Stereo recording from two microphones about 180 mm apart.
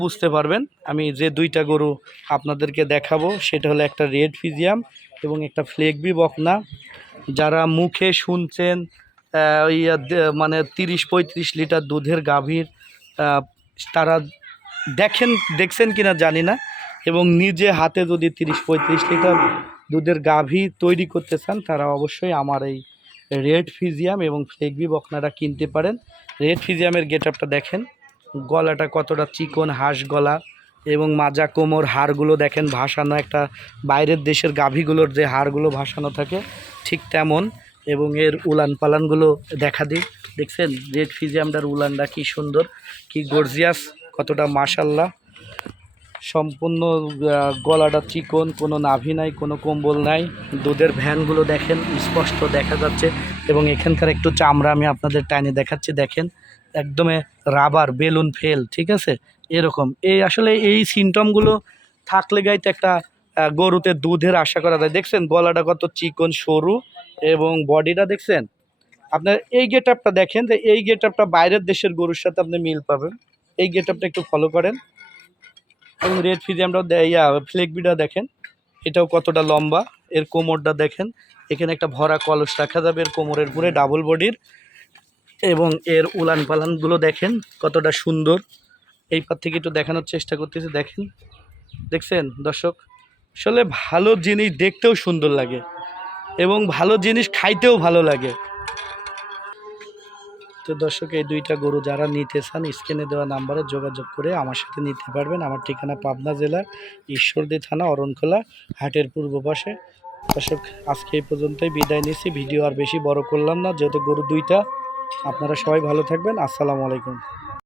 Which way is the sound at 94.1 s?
Centre (ahead or behind).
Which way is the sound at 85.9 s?
Centre (ahead or behind).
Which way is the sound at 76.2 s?
Centre (ahead or behind).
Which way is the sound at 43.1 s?
5° left (ahead or behind).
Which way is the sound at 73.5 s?
Centre (ahead or behind).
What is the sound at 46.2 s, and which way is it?
A man's voice, centre (ahead or behind).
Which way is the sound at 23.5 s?
Centre (ahead or behind).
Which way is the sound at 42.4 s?
15° right (ahead or behind).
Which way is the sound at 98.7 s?
35° left (ahead or behind).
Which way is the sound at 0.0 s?
5° left (ahead or behind).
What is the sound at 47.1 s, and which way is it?
A man's voice, centre (ahead or behind).